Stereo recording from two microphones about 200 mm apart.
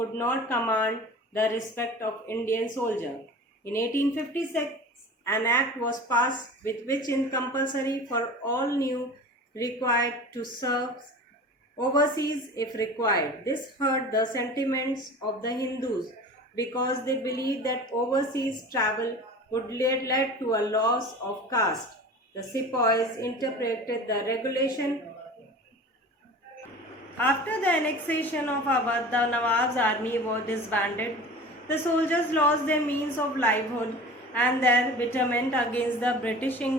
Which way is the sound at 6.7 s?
15° left (ahead or behind).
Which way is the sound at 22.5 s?
15° left (ahead or behind).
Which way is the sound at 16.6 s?
20° left (ahead or behind).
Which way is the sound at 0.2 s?
10° left (ahead or behind).